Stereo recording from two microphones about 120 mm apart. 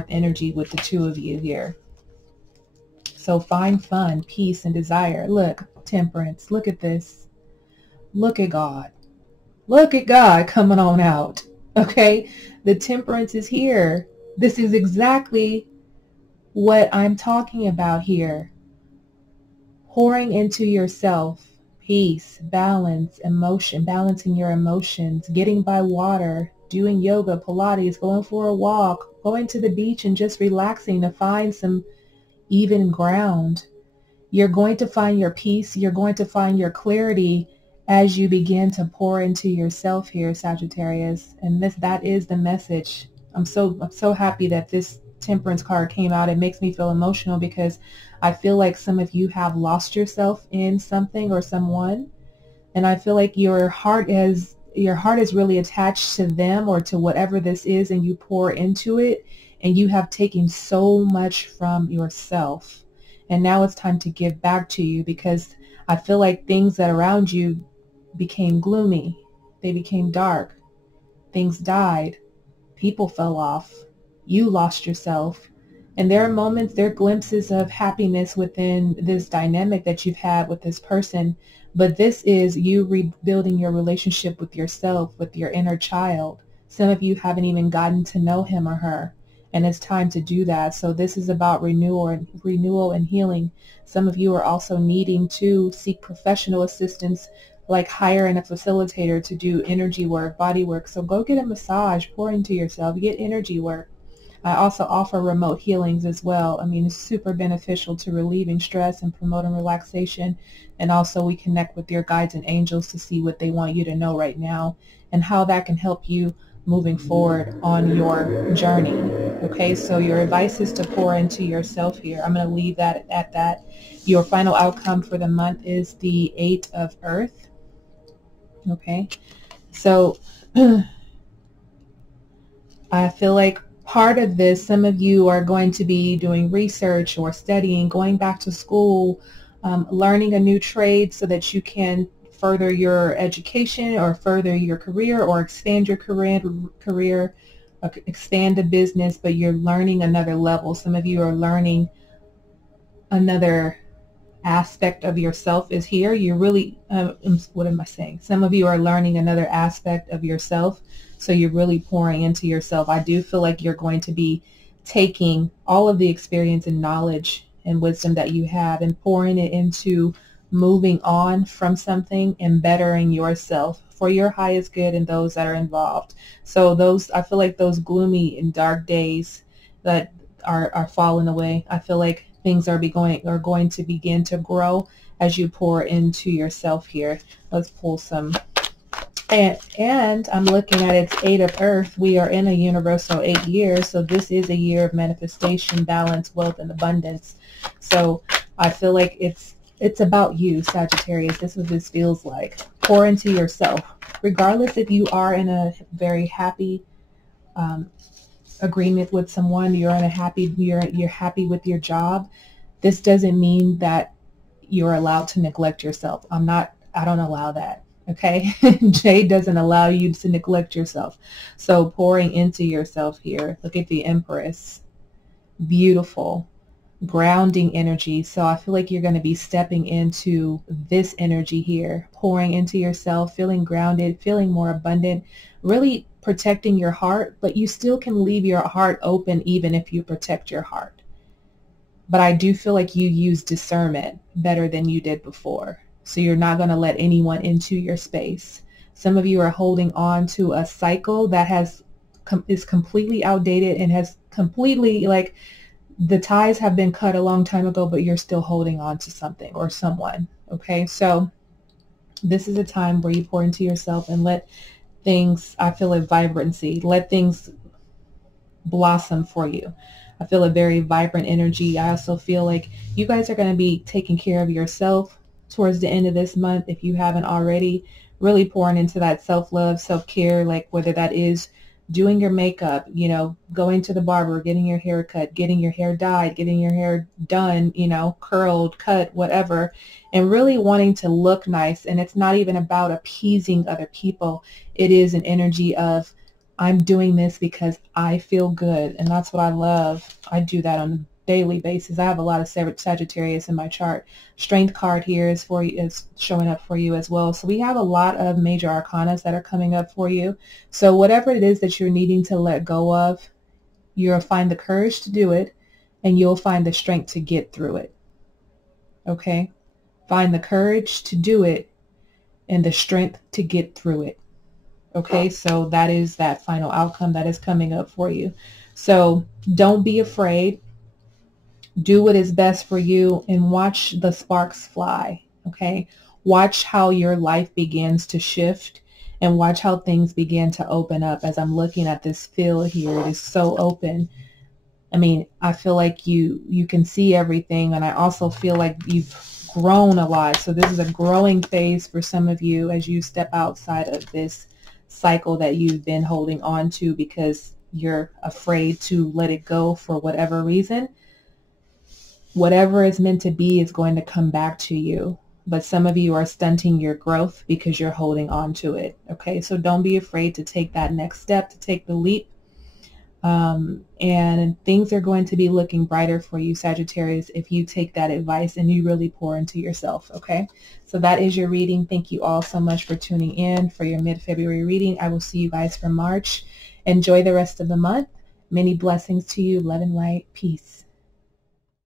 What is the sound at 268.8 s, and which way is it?
Speech, 30° right (ahead or behind).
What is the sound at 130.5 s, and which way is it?
Speech, 30° right (ahead or behind).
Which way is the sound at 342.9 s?
10° right (ahead or behind).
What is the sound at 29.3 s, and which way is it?
Speech, 30° right (ahead or behind).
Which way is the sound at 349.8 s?
25° right (ahead or behind).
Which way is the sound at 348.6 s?
10° right (ahead or behind).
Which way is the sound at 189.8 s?
35° right (ahead or behind).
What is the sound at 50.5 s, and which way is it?
Speech, 35° right (ahead or behind).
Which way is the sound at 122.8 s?
35° right (ahead or behind).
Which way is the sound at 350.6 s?
15° right (ahead or behind).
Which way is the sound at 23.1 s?
35° right (ahead or behind).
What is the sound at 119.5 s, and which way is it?
Speech, 30° right (ahead or behind).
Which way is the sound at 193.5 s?
35° right (ahead or behind).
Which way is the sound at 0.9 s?
20° right (ahead or behind).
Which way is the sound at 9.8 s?
35° right (ahead or behind).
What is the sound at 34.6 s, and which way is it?
Speech, 30° right (ahead or behind).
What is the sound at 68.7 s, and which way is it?
Speech, 30° right (ahead or behind).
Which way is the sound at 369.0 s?
30° right (ahead or behind).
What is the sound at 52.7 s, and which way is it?
Speech, 35° right (ahead or behind).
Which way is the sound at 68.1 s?
30° right (ahead or behind).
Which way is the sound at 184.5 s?
40° right (ahead or behind).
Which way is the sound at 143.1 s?
30° right (ahead or behind).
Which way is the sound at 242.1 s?
30° right (ahead or behind).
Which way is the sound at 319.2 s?
35° right (ahead or behind).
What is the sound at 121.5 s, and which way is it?
Speech, 30° right (ahead or behind).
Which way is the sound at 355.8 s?
25° right (ahead or behind).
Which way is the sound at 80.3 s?
40° right (ahead or behind).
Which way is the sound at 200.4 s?
15° right (ahead or behind).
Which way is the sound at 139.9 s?
35° right (ahead or behind).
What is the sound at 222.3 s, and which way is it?
A woman's voice, 25° right (ahead or behind).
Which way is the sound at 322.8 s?
30° right (ahead or behind).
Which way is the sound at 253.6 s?
35° right (ahead or behind).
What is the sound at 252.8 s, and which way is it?
Speech, 30° right (ahead or behind).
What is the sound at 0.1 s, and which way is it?
Speech, 35° right (ahead or behind).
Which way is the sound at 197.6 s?
15° right (ahead or behind).